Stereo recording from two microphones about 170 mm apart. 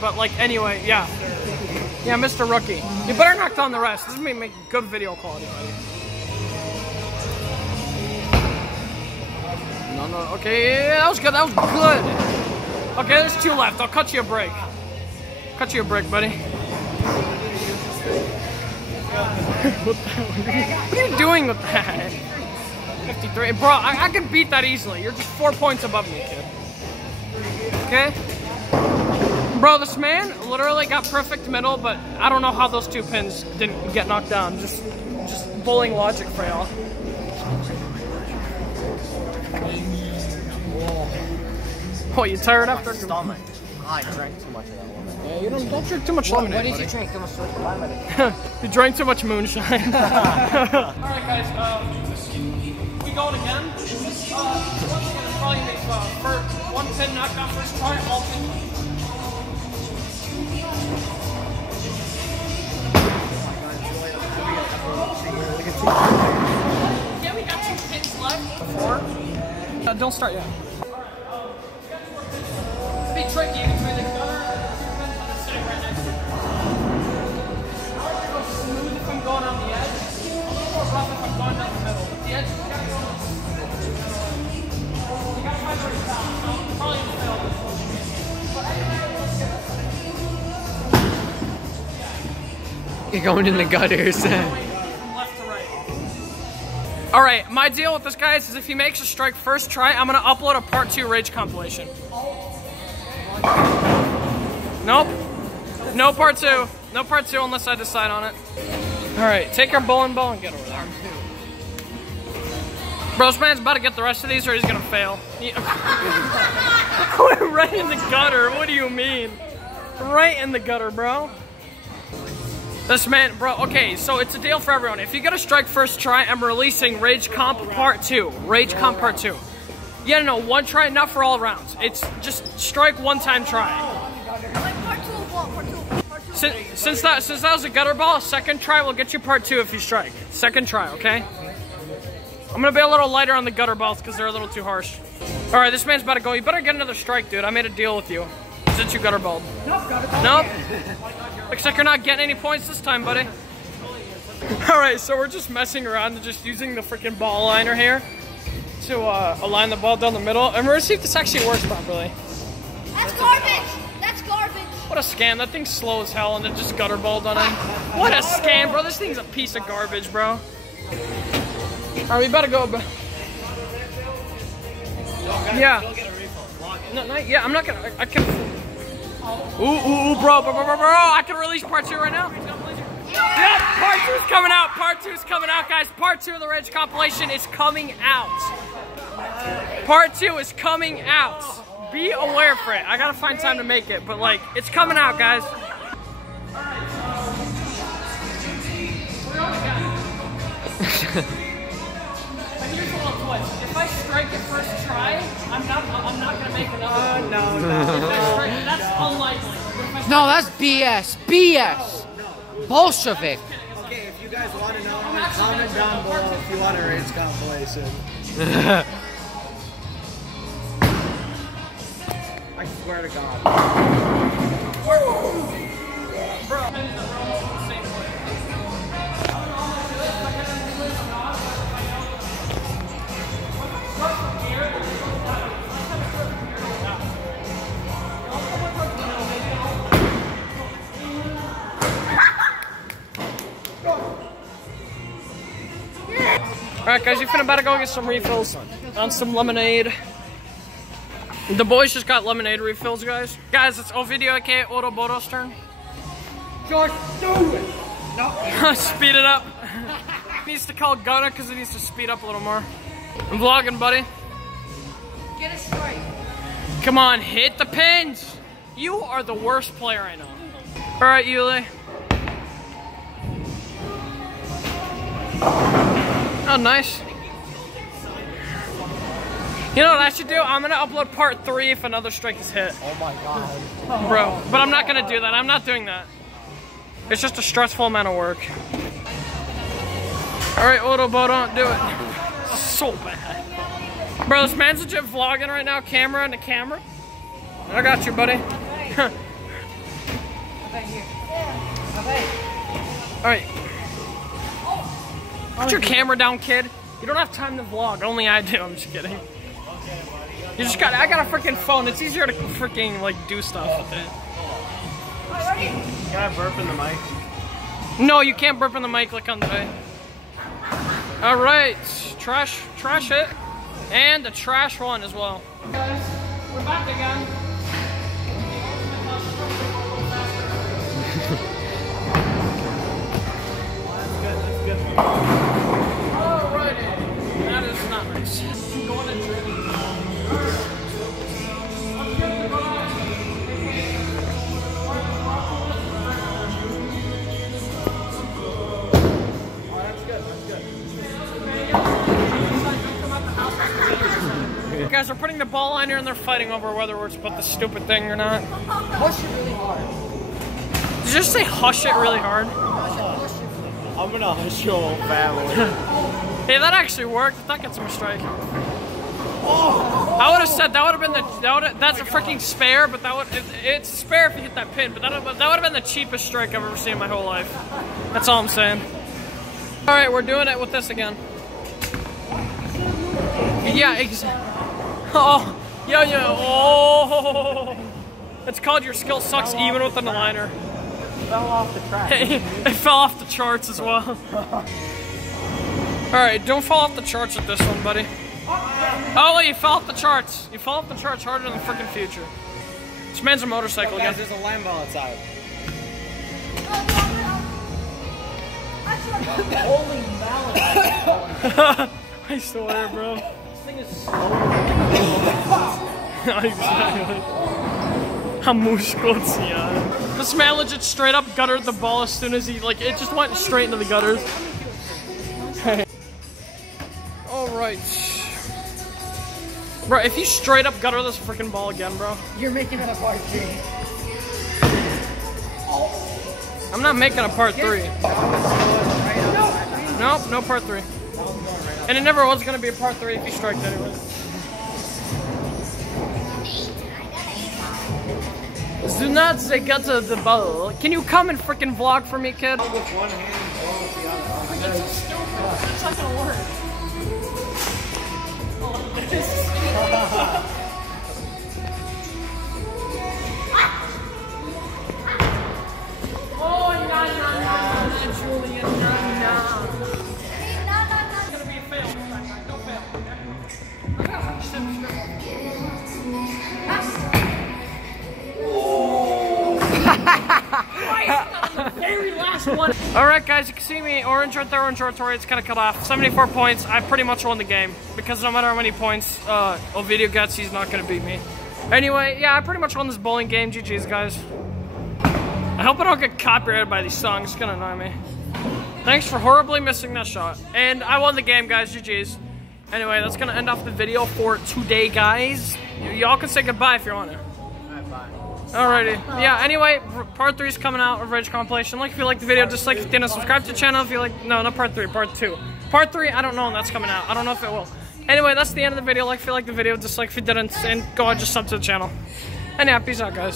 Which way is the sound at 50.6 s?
10° right (ahead or behind).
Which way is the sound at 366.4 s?
5° left (ahead or behind).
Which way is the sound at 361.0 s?
Centre (ahead or behind).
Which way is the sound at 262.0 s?
10° left (ahead or behind).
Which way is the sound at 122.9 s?
Centre (ahead or behind).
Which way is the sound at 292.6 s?
Centre (ahead or behind).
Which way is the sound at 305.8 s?
Centre (ahead or behind).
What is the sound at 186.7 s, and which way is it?
Speech, 5° right (ahead or behind).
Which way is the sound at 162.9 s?
50° right (ahead or behind).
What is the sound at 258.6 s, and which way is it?
A man's voice, 5° left (ahead or behind).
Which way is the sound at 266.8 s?
5° left (ahead or behind).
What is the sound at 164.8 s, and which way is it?
A man's voice, centre (ahead or behind).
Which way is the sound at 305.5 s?
10° right (ahead or behind).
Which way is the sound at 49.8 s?
60° left (ahead or behind).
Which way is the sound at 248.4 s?
20° right (ahead or behind).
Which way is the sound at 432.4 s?
50° right (ahead or behind).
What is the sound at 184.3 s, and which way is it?
Speech, 5° right (ahead or behind).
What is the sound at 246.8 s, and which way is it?
Speech, centre (ahead or behind).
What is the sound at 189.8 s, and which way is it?
Speech, 5° right (ahead or behind).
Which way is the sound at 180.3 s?
10° left (ahead or behind).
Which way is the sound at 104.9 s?
5° left (ahead or behind).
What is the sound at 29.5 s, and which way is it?
Speech, 10° right (ahead or behind).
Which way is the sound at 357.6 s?
5° right (ahead or behind).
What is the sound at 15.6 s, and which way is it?
Speech, centre (ahead or behind).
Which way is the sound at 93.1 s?
Centre (ahead or behind).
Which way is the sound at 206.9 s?
75° right (ahead or behind).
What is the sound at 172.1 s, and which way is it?
Speech, 20° right (ahead or behind).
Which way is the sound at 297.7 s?
5° right (ahead or behind).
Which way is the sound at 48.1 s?
5° right (ahead or behind).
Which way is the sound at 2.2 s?
10° right (ahead or behind).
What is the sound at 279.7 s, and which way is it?
A man's voice, centre (ahead or behind).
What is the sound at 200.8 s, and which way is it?
Music, 5° right (ahead or behind).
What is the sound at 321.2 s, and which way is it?
Speech, 5° left (ahead or behind).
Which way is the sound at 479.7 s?
Centre (ahead or behind).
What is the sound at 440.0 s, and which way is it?
Speech, centre (ahead or behind).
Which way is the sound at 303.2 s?
10° right (ahead or behind).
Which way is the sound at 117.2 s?
10° right (ahead or behind).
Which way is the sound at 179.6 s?
10° left (ahead or behind).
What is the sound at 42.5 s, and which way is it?
Speech, 15° right (ahead or behind).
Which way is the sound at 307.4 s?
20° right (ahead or behind).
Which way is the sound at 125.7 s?
10° left (ahead or behind).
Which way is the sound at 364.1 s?
35° right (ahead or behind).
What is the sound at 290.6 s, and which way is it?
Speech, 5° left (ahead or behind).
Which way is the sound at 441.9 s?
Centre (ahead or behind).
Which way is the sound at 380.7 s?
5° left (ahead or behind).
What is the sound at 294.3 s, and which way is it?
Speech, centre (ahead or behind).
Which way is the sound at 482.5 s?
10° right (ahead or behind).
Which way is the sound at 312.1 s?
10° right (ahead or behind).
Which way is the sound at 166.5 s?
10° right (ahead or behind).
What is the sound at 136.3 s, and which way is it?
A man's voice, centre (ahead or behind).